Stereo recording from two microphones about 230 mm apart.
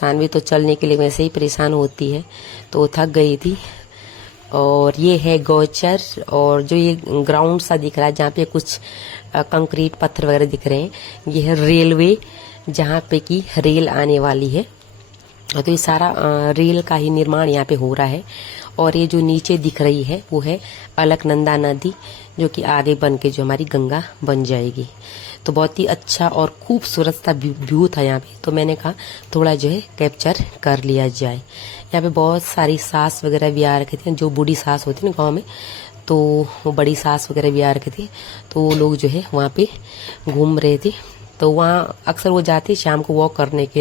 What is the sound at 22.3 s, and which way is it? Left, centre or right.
Speech, left.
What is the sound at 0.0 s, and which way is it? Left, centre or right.
Speech, left.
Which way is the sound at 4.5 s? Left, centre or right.
Left.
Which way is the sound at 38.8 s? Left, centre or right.
Left.